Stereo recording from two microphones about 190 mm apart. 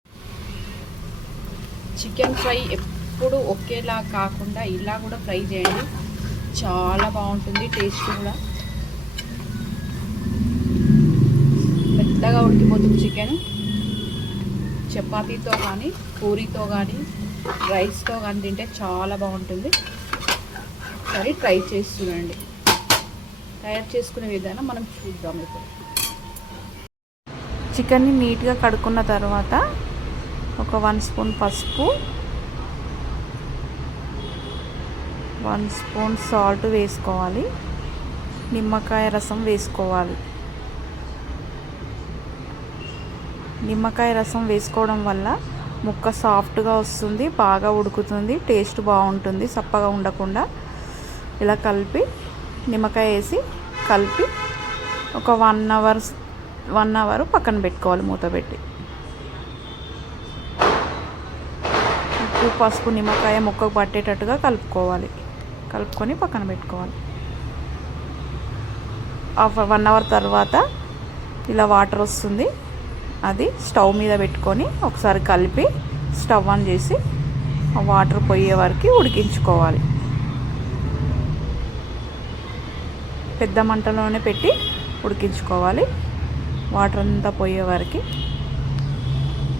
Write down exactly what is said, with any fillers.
Chicken fry ఎప్పుడు ఒకేలా కాకుండా ఇలా కూడా ఫ్రై చేయండి, చాలా బాగుంటుంది టేస్ట్ కూడా. మెత్తగా ఉడికిపోతుంది చికెన్. చపాతీతో కానీ పూరీతో కానీ రైస్తో కానీ తింటే చాలా బాగుంటుంది. సరే ట్రై చేసి చూడండి. తయారు చేసుకునే విధానం మనం చూద్దాం ఇప్పుడు. చికెన్ని నీట్గా కడుక్కున్న తర్వాత ఒక వన్ స్పూన్ పసుపు, వన్ స్పూన్ సాల్ట్ వేసుకోవాలి. నిమ్మకాయ రసం వేసుకోవాలి. నిమ్మకాయ రసం వేసుకోవడం వల్ల ముక్క సాఫ్ట్గా వస్తుంది, బాగా ఉడుకుతుంది, టేస్ట్ బాగుంటుంది, సప్పగా ఉండకుండా. ఇలా కలిపి నిమ్మకాయ వేసి కలిపి ఒక వన్ అవర్ వన్ అవర్ పక్కన పెట్టుకోవాలి మూత పెట్టి. ఉప్పు పసుపు నిమ్మకాయ ముక్కకు పట్టేటట్టుగా కలుపుకోవాలి. కలుపుకొని పక్కన పెట్టుకోవాలి. వన్ అవర్ తర్వాత ఇలా వాటర్ వస్తుంది, అది స్టవ్ మీద పెట్టుకొని ఒకసారి కలిపి స్టవ్ ఆన్ చేసి ఆ వాటర్ పోయే వరకు ఉడికించుకోవాలి. పెద్ద మంటలోనే పెట్టి ఉడికించుకోవాలి వాటర్ అంతా పోయే వరకు.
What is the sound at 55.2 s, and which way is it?
A woman's voice, 5° right (ahead or behind).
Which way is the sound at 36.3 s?
10° right (ahead or behind).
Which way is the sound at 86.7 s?
10° right (ahead or behind).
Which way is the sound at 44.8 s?
10° right (ahead or behind).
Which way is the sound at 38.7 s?
10° right (ahead or behind).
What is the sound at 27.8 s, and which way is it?
A woman's voice, 50° right (ahead or behind).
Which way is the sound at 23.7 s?
5° right (ahead or behind).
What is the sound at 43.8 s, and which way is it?
Speech, 10° right (ahead or behind).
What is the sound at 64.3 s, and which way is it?
A woman's voice, 10° right (ahead or behind).